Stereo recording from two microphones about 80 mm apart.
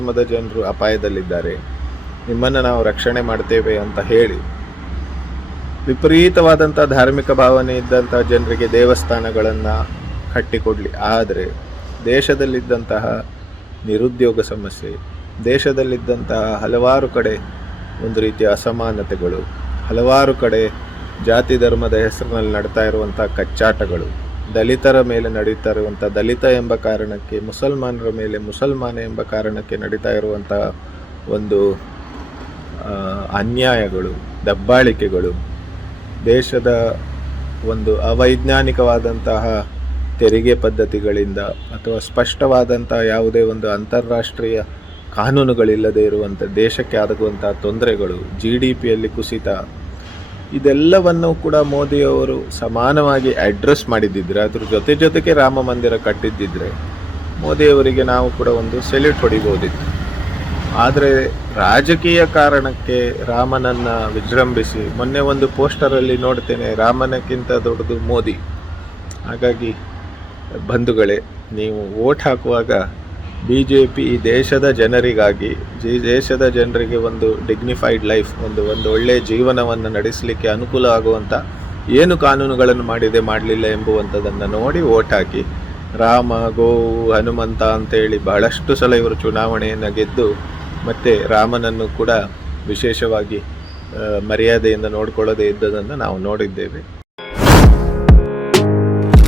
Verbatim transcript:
ಧರ್ಮದ ಜನರು ಅಪಾಯದಲ್ಲಿದ್ದಾರೆ, ನಿಮ್ಮನ್ನು ನಾವು ರಕ್ಷಣೆ ಮಾಡ್ತೇವೆ ಅಂತ ಹೇಳಿ ವಿಪರೀತವಾದಂಥ ಧಾರ್ಮಿಕ ಭಾವನೆ ಇದ್ದಂಥ ಜನರಿಗೆ ದೇವಸ್ಥಾನಗಳನ್ನು ಕಟ್ಟಿಕೊಡಲಿ. ಆದರೆ ದೇಶದಲ್ಲಿದ್ದಂತಹ ನಿರುದ್ಯೋಗ ಸಮಸ್ಯೆ, ದೇಶದಲ್ಲಿದ್ದಂತಹ ಹಲವಾರು ಕಡೆ ಒಂದು ರೀತಿಯ ಅಸಮಾನತೆಗಳು, ಹಲವಾರು ಕಡೆ ಜಾತಿ ಧರ್ಮದ ಹೆಸರಿನಲ್ಲಿ ನಡ್ತಾ ಇರುವಂಥ ಕಚ್ಚಾಟಗಳು, ದಲಿತರ ಮೇಲೆ ನಡೀತಾ ಇರುವಂಥ ದಲಿತ ಎಂಬ ಕಾರಣಕ್ಕೆ, ಮುಸಲ್ಮಾನರ ಮೇಲೆ ಮುಸಲ್ಮಾನ ಎಂಬ ಕಾರಣಕ್ಕೆ ನಡೀತಾ ಇರುವಂಥ ಒಂದು ಅನ್ಯಾಯಗಳು, ದಬ್ಬಾಳಿಕೆಗಳು, ದೇಶದ ಒಂದು ಅವೈಜ್ಞಾನಿಕವಾದಂತಹ ತೆರಿಗೆ ಪದ್ಧತಿಗಳಿಂದ ಅಥವಾ ಸ್ಪಷ್ಟವಾದಂಥ ಯಾವುದೇ ಒಂದು ಅಂತಾರಾಷ್ಟ್ರೀಯ ಕಾನೂನುಗಳಿಲ್ಲದೆ ಇರುವಂಥ ದೇಶಕ್ಕೆ ಆಗುವಂಥ ತೊಂದರೆಗಳು, ಜಿ ಡಿ ಪಿಯಲ್ಲಿ ಕುಸಿತ, ಇದೆಲ್ಲವನ್ನು ಕೂಡ ಮೋದಿಯವರು ಸಮಾನವಾಗಿ ಅಡ್ರೆಸ್ ಮಾಡಿದ್ದಿದ್ರೆ, ಅದ್ರ ಜೊತೆ ಜೊತೆಗೆ ರಾಮ ಮಂದಿರ ಕಟ್ಟಿದ್ದಿದ್ರೆ ಮೋದಿಯವರಿಗೆ ನಾವು ಕೂಡ ಒಂದು ಸೆಲ್ಯೂಟ್ ಹೊಡಿಬೋದಿತ್ತು. ಆದರೆ ರಾಜಕೀಯ ಕಾರಣಕ್ಕೆ ರಾಮನನ್ನು ವಿಜೃಂಭಿಸಿ, ಮೊನ್ನೆ ಒಂದು ಪೋಸ್ಟರಲ್ಲಿ ನೋಡ್ತೇನೆ ರಾಮನಕ್ಕಿಂತ ದೊಡ್ಡದು ಮೋದಿ. ಹಾಗಾಗಿ ಬಂಧುಗಳೇ, ನೀವು ವೋಟ್ ಹಾಕುವಾಗ ಬಿ ಜೆ ಪಿ ದೇಶದ ಜನರಿಗಾಗಿ, ಜಿ ದೇಶದ ಜನರಿಗೆ ಒಂದು ಡಿಗ್ನಿಫೈಡ್ ಲೈಫ್, ಒಂದು ಒಂದು ಒಳ್ಳೆಯ ಜೀವನವನ್ನು ನಡೆಸಲಿಕ್ಕೆ ಅನುಕೂಲ ಆಗುವಂಥ ಏನು ಕಾನೂನುಗಳನ್ನು ಮಾಡಿದೆ ಮಾಡಲಿಲ್ಲ ಎಂಬುವಂಥದ್ದನ್ನು ನೋಡಿ ವೋಟ್ ಹಾಕಿ. ರಾಮ, ಗೋವು, ಹನುಮಂತ ಅಂತೇಳಿ ಬಹಳಷ್ಟು ಸಲ ಇವರು ಚುನಾವಣೆಯನ್ನು ಗೆದ್ದು ಮತ್ತು ರಾಮನನ್ನು ಕೂಡ ವಿಶೇಷವಾಗಿ ಮರ್ಯಾದೆಯಿಂದ ನೋಡಿಕೊಳ್ಳದೇ ಇದ್ದದನ್ನು ನಾವು ನೋಡಿದ್ದೇವೆ.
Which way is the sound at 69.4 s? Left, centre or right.
Centre.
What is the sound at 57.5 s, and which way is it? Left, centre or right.
Speech, left.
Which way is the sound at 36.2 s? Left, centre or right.
Left.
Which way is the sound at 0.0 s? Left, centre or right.
Left.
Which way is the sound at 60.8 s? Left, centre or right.
Centre.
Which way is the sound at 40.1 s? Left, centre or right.
Left.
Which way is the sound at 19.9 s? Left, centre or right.
Left.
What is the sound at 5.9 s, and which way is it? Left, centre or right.
A man's voice, left.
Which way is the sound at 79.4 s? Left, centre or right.
Centre.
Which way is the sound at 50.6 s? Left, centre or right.
Left.